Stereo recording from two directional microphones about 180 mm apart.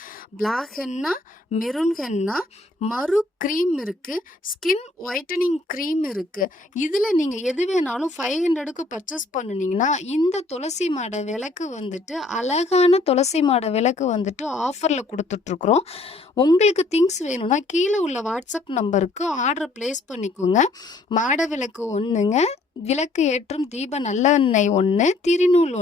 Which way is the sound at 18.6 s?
30° left (ahead or behind).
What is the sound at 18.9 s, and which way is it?
A woman's voice, 40° left (ahead or behind).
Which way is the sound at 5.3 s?
50° left (ahead or behind).